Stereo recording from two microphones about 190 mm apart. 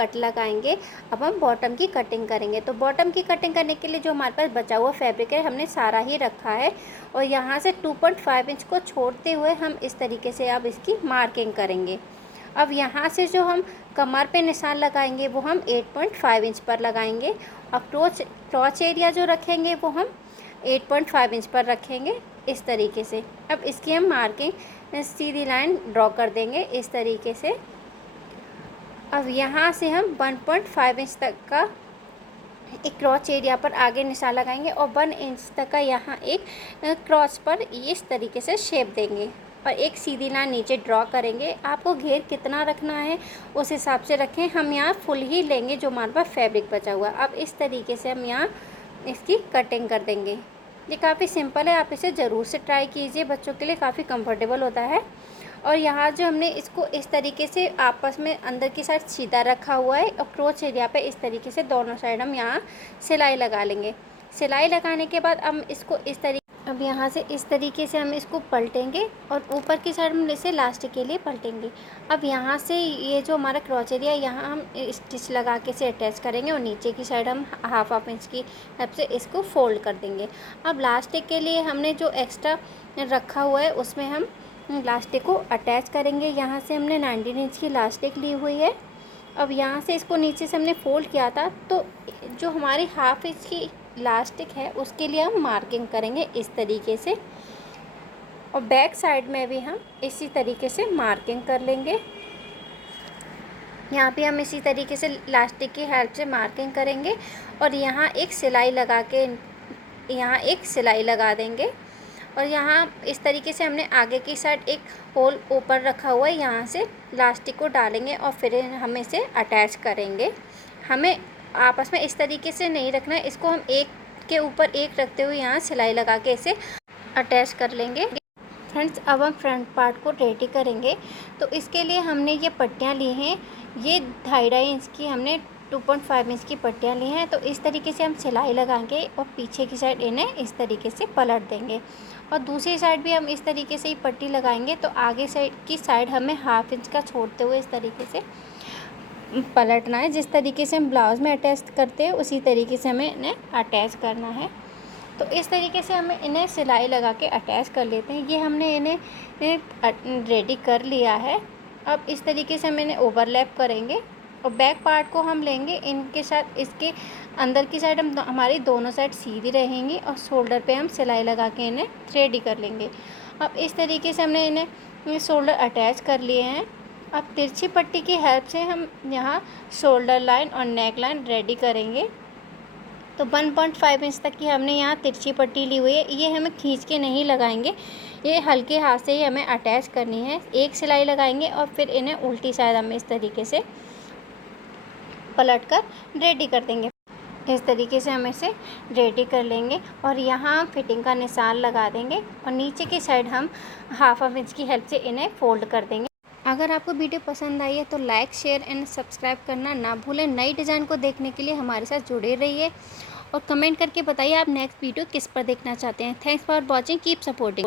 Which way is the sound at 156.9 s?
15° left (ahead or behind).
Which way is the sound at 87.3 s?
10° left (ahead or behind).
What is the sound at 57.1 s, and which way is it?
A woman's voice, 90° left.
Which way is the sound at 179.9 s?
70° left (ahead or behind).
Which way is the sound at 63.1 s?
70° left (ahead or behind).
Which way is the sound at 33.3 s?
75° left (ahead or behind).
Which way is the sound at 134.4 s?
35° left (ahead or behind).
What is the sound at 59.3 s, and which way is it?
A woman's voice, 80° left.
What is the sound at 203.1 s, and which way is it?
A woman's voice, 5° left (ahead or behind).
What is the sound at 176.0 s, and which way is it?
Speech, 10° left (ahead or behind).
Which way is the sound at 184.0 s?
25° left (ahead or behind).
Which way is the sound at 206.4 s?
25° left (ahead or behind).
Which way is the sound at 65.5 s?
10° left (ahead or behind).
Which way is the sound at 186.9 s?
Centre (ahead or behind).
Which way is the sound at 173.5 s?
10° left (ahead or behind).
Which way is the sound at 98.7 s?
60° left (ahead or behind).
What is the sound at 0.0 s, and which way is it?
A woman's voice, 20° left (ahead or behind).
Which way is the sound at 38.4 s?
65° left (ahead or behind).